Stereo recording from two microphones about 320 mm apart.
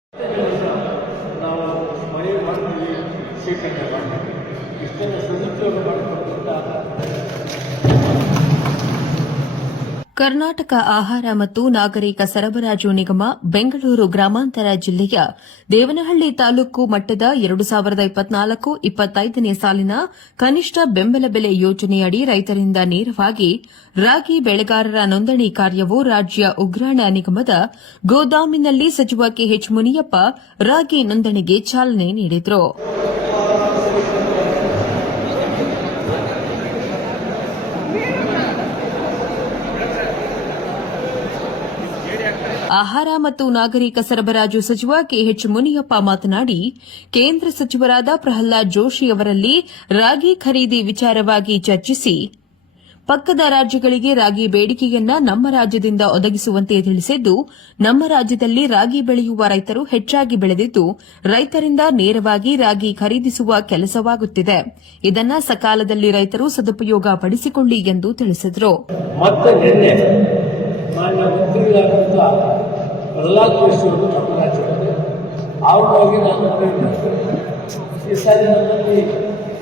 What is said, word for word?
ನಾವು ಮಳೆ ಮಾಡ್ತೀವಿ, ಶೇಖರಣೆ ಮಾಡ್ತೀವಿ, ಇಷ್ಟನ್ನು ಸದುಪಯೋಗ ಮಾಡಿಕೊಂಡಾಗ ಕರ್ನಾಟಕ ಆಹಾರ ಮತ್ತು ನಾಗರಿಕ ಸರಬರಾಜು ನಿಗಮ ಬೆಂಗಳೂರು ಗ್ರಾಮಾಂತರ ಜಿಲ್ಲೆಯ ದೇವನಹಳ್ಳಿ ತಾಲೂಕು ಮಟ್ಟದ ಎರಡು ಸಾವಿರದ ಇಪ್ಪತ್ನಾಲ್ಕು ಇಪ್ಪತ್ತೈದನೇ ಸಾಲಿನ ಕನಿಷ್ಠ ಬೆಂಬಲ ಬೆಲೆ ಯೋಜನೆಯಡಿ ರೈತರಿಂದ ನೇರವಾಗಿ ರಾಗಿ ಬೆಳೆಗಾರರ ನೋಂದಣಿ ಕಾರ್ಯವು ರಾಜ್ಯ ಉಗ್ರಾಣ ನಿಗಮದ ಗೋದಾಮಿನಲ್ಲಿ ಸಚಿವ ಕೆಎಚ್ ಮುನಿಯಪ್ಪ ರಾಗಿ ನೋಂದಣಿಗೆ ಚಾಲನೆ ನೀಡಿದರು. ಆಹಾರ ಮತ್ತು ನಾಗರಿಕ ಸರಬರಾಜು ಸಚಿವ ಕೆಎಚ್ ಮುನಿಯಪ್ಪ ಮಾತನಾಡಿ, ಕೇಂದ್ರ ಸಚಿವರಾದ ಪ್ರಹ್ಲಾದ್ ಜೋಶಿ ಅವರಲ್ಲಿ ರಾಗಿ ಖರೀದಿ ವಿಚಾರವಾಗಿ ಚರ್ಚಿಸಿ ಪಕ್ಕದ ರಾಜ್ಯಗಳಿಗೆ ರಾಗಿ ಬೇಡಿಕೆಯನ್ನ ನಮ್ಮ ರಾಜ್ಯದಿಂದ ಒದಗಿಸುವಂತೆ ತಿಳಿಸಿದ್ದು, ನಮ್ಮ ರಾಜ್ಯದಲ್ಲಿ ರಾಗಿ ಬೆಳೆಯುವ ರೈತರು ಹೆಚ್ಚಾಗಿ ಬೆಳೆದಿದ್ದು ರೈತರಿಂದ ನೇರವಾಗಿ ರಾಗಿ ಖರೀದಿಸುವ ಕೆಲಸವಾಗುತ್ತಿದೆ. ಇದನ್ನ ಸಕಾಲದಲ್ಲಿ ರೈತರು ಸದುಪಯೋಗ ಪಡಿಸಿಕೊಳ್ಳಿ ಎಂದು ತಿಳಿಸಿದರು. ಮಾನ್ಯ ಮಂತ್ರಿಗಳಾದಂಥ ಪ್ರಹ್ಲಾದ್ ಜೋಶಿ ಅವರು ನಮ್ಮ ರಾಜ್ಯದಲ್ಲಿ ಆವಾಗ ನಾನು ಈ ಸಾರಿ ನಮ್ಮಲ್ಲಿ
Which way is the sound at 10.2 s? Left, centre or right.
Left.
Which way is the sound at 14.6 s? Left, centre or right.
Left.